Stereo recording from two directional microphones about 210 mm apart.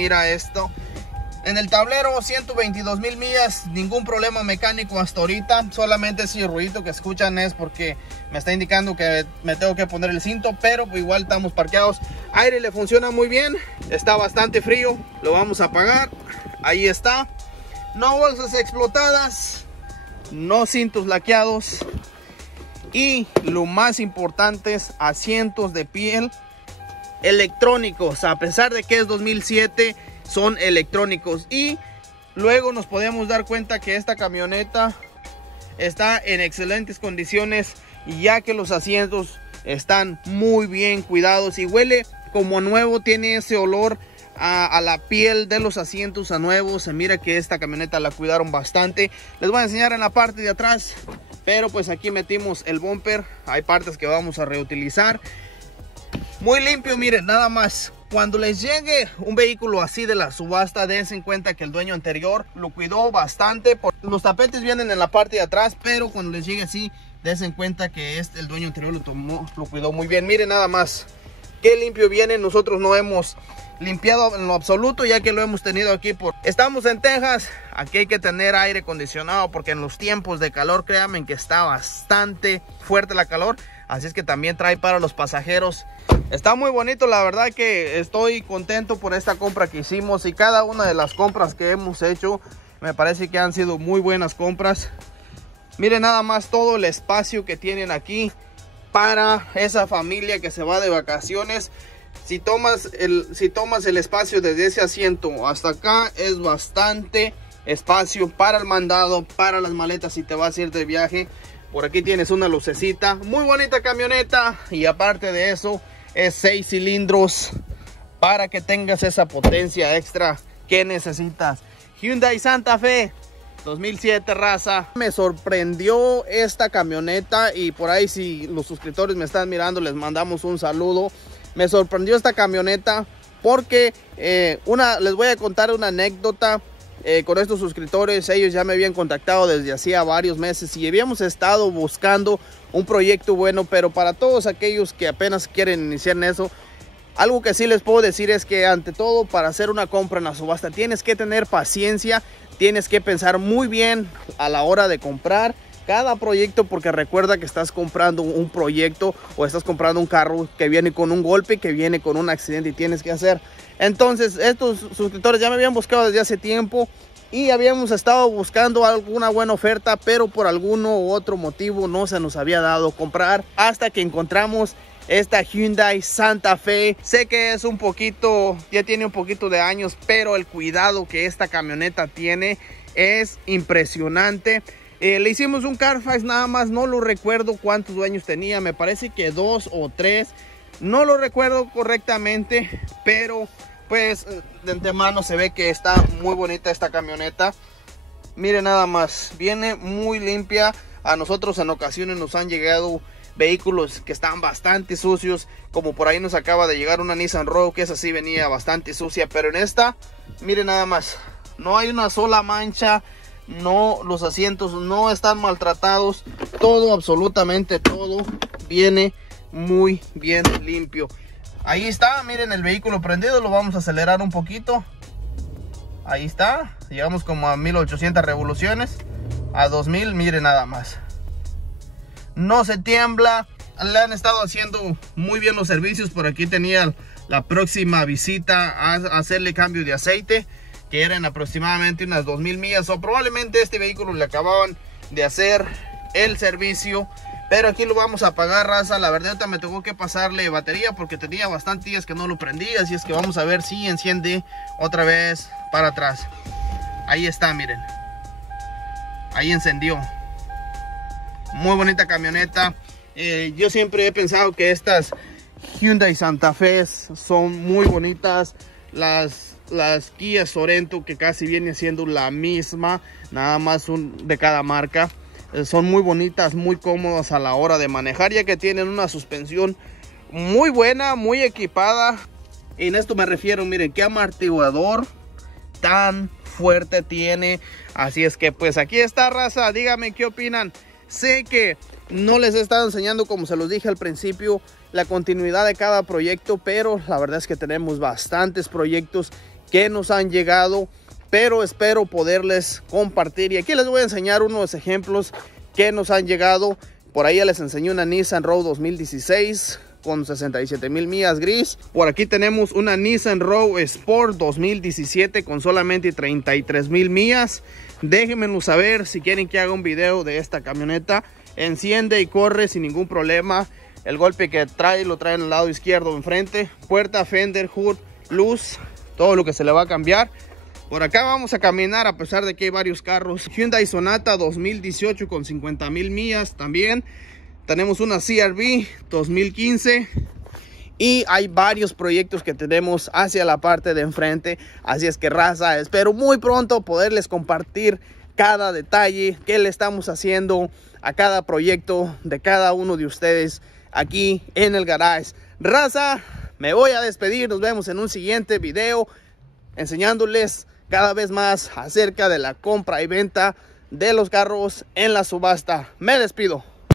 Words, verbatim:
Mira esto. En el tablero ciento veintidós mil millas, ningún problema mecánico hasta ahorita. Solamente ese ruido que escuchan es porque me está indicando que me tengo que poner el cinto, pero igual estamos parqueados. Aire le funciona muy bien, está bastante frío. Lo vamos a apagar. Ahí está. No bolsas explotadas, no cintos laqueados y lo más importante es asientos de piel electrónicos. A pesar de que es dos mil siete, son electrónicos. Y luego nos podemos dar cuenta que esta camioneta está en excelentes condiciones, ya que los asientos están muy bien cuidados y huele como nuevo. Tiene ese olor a, a la piel de los asientos a nuevo. Se mira que esta camioneta la cuidaron bastante. Les voy a enseñar en la parte de atrás, pero pues aquí metimos el bumper. Hay partes que vamos a reutilizar. Muy limpio, miren, nada más. Cuando les llegue un vehículo así de la subasta, dense en cuenta que el dueño anterior lo cuidó bastante. Los tapetes vienen en la parte de atrás, pero cuando les llegue así, dense en cuenta que este, el dueño anterior lo tomó, lo cuidó muy bien. Miren nada más qué limpio viene. Nosotros no hemos limpiado en lo absoluto, ya que lo hemos tenido aquí por... Estamos en Texas, aquí hay que tener aire acondicionado porque en los tiempos de calor, créanme que está bastante fuerte la calor. Así es que también trae para los pasajeros. Está muy bonito, la verdad que estoy contento por esta compra que hicimos. Y cada una de las compras que hemos hecho, me parece que han sido muy buenas compras. Miren nada más todo el espacio que tienen aquí para esa familia que se va de vacaciones. Si tomas el, si tomas el espacio desde ese asiento hasta acá, es bastante espacio para el mandado, para las maletas si te vas a ir de viaje. Por aquí tienes una lucecita, muy bonita camioneta. Y aparte de eso, es seis cilindros para que tengas esa potencia extra que necesitas. Hyundai Santa Fe dos mil siete, raza. Me sorprendió esta camioneta y por ahí si los suscriptores me están mirando, les mandamos un saludo. Me sorprendió esta camioneta porque eh, una, les voy a contar una anécdota. Eh, con estos suscriptores, ellos ya me habían contactado desde hacía varios meses y habíamos estado buscando un proyecto bueno, pero para todos aquellos que apenas quieren iniciar en eso, algo que sí les puedo decir es que ante todo, para hacer una compra en la subasta tienes que tener paciencia, tienes que pensar muy bien a la hora de comprar cada proyecto, porque recuerda que estás comprando un proyecto o estás comprando un carro que viene con un golpe, que viene con un accidente y tienes que hacer. Entonces estos suscriptores ya me habían buscado desde hace tiempo y habíamos estado buscando alguna buena oferta, pero por alguno u otro motivo no se nos había dado comprar hasta que encontramos esta Hyundai Santa Fe. Sé que es un poquito, ya tiene un poquito de años, pero el cuidado que esta camioneta tiene es impresionante. Eh, le hicimos un Carfax nada más, no lo recuerdo cuántos dueños tenía, me parece que dos o tres, no lo recuerdo correctamente, pero pues de antemano se ve que está muy bonita esta camioneta. Miren nada más, viene muy limpia. A nosotros en ocasiones nos han llegado vehículos que están bastante sucios, como por ahí nos acaba de llegar una Nissan Rogue, que esa sí venía bastante sucia, pero en esta, miren nada más, no hay una sola mancha, no, los asientos no están maltratados, todo, absolutamente todo viene muy bien limpio. Ahí está, miren el vehículo prendido, lo vamos a acelerar un poquito. Ahí está, llegamos como a mil ochocientas revoluciones, a dos mil, miren nada más. No se tiembla, le han estado haciendo muy bien los servicios. Por aquí tenía la próxima visita a hacerle cambio de aceite, que eran aproximadamente unas dos mil millas, o probablemente este vehículo le acababan de hacer el servicio. Pero aquí lo vamos a pagar, raza. La verdad me tuvo que pasarle batería porque tenía bastantes días que no lo prendía, así es que vamos a ver si enciende otra vez para atrás. Ahí está, miren, ahí encendió. Muy bonita camioneta. eh, Yo siempre he pensado que estas Hyundai Santa Fe son muy bonitas. Las, las Kia Sorento, que casi viene siendo la misma, nada más un, de cada marca, eh, son muy bonitas, muy cómodas a la hora de manejar, ya que tienen una suspensión muy buena, muy equipada. En esto me refiero, miren qué amortiguador tan fuerte tiene. Así es que pues aquí está, raza. Díganme qué opinan. Sé que no les he estado enseñando, como se los dije al principio, la continuidad de cada proyecto, pero la verdad es que tenemos bastantes proyectos que nos han llegado, pero espero poderles compartir. Y aquí les voy a enseñar unos ejemplos que nos han llegado. Por ahí ya les enseñé una Nissan Rogue dos mil dieciséis con sesenta y siete mil millas gris. Por aquí tenemos una Nissan Rogue Sport dos mil diecisiete con solamente treinta y tres mil millas. Déjenmelo saber si quieren que haga un video de esta camioneta. Enciende y corre sin ningún problema. El golpe que trae lo trae en el lado izquierdo enfrente. Puerta, fender, hood, luz, todo lo que se le va a cambiar. Por acá vamos a caminar, a pesar de que hay varios carros. Hyundai Sonata dos mil dieciocho con cincuenta mil millas también. Tenemos una C R V dos mil quince. Y hay varios proyectos que tenemos hacia la parte de enfrente. Así es que, raza, espero muy pronto poderles compartir cada detalle que le estamos haciendo a cada proyecto de cada uno de ustedes aquí en el garage. Raza, me voy a despedir. Nos vemos en un siguiente video enseñándoles cada vez más acerca de la compra y venta de los carros en la subasta. Me despido.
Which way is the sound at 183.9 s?
15° left (ahead or behind).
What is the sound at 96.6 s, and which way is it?
Speech, 15° left (ahead or behind).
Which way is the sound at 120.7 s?
10° left (ahead or behind).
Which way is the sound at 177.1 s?
10° left (ahead or behind).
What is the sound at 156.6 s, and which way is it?
Speech, centre (ahead or behind).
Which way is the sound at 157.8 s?
10° left (ahead or behind).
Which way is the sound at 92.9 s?
10° right (ahead or behind).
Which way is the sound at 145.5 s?
15° left (ahead or behind).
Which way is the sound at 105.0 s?
15° left (ahead or behind).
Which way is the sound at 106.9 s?
45° left (ahead or behind).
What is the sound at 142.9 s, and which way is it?
Speech, 15° left (ahead or behind).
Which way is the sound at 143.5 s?
Centre (ahead or behind).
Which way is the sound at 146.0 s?
Centre (ahead or behind).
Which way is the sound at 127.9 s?
Centre (ahead or behind).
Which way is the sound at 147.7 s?
Centre (ahead or behind).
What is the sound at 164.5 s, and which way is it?
Speech, centre (ahead or behind).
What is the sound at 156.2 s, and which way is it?
Speech, 15° left (ahead or behind).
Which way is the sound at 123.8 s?
Centre (ahead or behind).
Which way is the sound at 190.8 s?
15° left (ahead or behind).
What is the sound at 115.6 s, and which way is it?
Speech, 15° left (ahead or behind).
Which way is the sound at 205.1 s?
10° left (ahead or behind).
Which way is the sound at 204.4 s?
25° left (ahead or behind).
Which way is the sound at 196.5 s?
25° left (ahead or behind).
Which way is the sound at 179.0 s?
10° left (ahead or behind).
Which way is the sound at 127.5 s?
20° left (ahead or behind).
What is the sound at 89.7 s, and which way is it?
Speech, 25° left (ahead or behind).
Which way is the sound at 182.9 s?
15° left (ahead or behind).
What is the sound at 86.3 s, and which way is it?
Speech, 20° left (ahead or behind).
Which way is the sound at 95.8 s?
5° left (ahead or behind).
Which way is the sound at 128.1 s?
15° left (ahead or behind).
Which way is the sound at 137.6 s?
Centre (ahead or behind).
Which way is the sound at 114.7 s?
Centre (ahead or behind).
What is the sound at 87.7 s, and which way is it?
Speech, centre (ahead or behind).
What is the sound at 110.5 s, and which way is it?
Speech, centre (ahead or behind).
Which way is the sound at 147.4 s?
15° left (ahead or behind).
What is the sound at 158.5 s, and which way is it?
Speech, centre (ahead or behind).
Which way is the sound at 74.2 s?
15° left (ahead or behind).